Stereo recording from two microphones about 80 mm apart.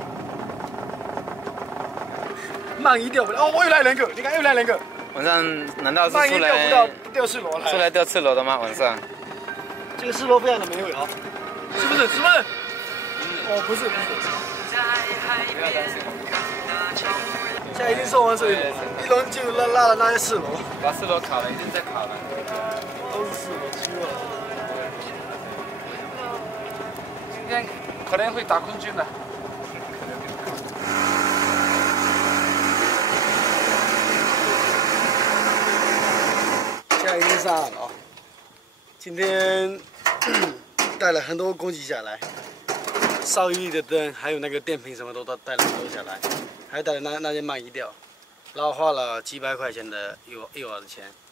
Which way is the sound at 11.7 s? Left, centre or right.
Right.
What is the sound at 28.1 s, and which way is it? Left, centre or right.
Speech, centre.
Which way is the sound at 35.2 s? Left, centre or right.
Right.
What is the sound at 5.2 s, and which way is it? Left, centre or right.
Speech, right.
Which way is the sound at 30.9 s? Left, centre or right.
Right.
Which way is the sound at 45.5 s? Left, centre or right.
Right.